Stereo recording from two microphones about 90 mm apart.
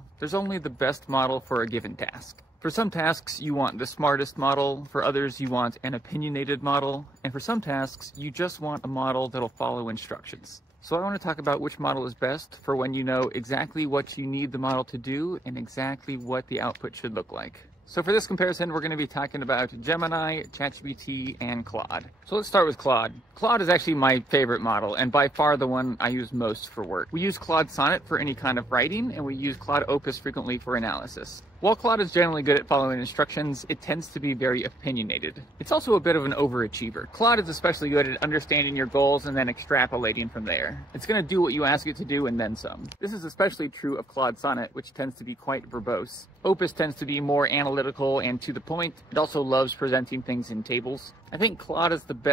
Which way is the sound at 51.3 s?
55° left (ahead or behind).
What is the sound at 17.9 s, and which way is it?
Speech, 45° left (ahead or behind).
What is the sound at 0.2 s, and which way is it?
Speech, 40° left (ahead or behind).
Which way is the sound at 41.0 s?
45° left (ahead or behind).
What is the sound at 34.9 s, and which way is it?
Speech, 35° left (ahead or behind).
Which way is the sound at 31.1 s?
40° left (ahead or behind).